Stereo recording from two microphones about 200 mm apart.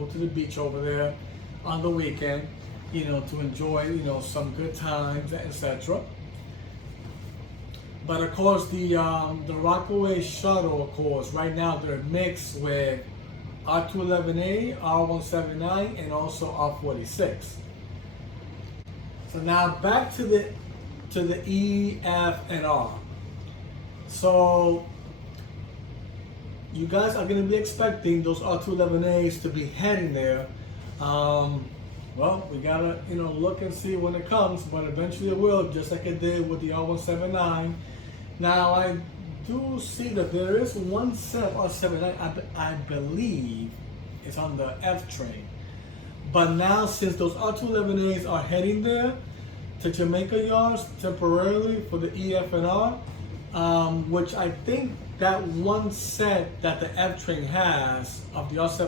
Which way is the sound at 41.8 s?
40° left (ahead or behind).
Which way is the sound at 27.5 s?
30° left (ahead or behind).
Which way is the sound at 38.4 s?
35° left (ahead or behind).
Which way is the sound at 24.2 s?
35° left (ahead or behind).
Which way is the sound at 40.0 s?
25° left (ahead or behind).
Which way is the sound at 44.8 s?
35° left (ahead or behind).